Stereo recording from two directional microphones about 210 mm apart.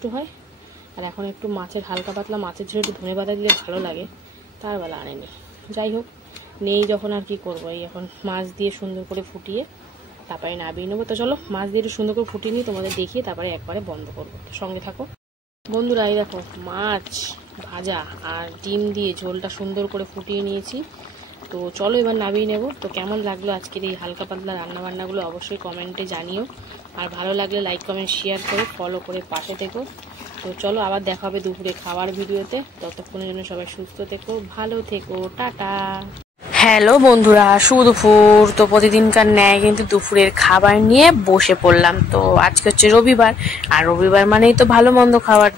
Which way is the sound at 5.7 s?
15° right (ahead or behind).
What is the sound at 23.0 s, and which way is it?
Speech, 20° right (ahead or behind).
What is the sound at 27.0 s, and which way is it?
Speech, 20° right (ahead or behind).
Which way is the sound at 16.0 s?
20° right (ahead or behind).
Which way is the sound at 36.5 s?
Centre (ahead or behind).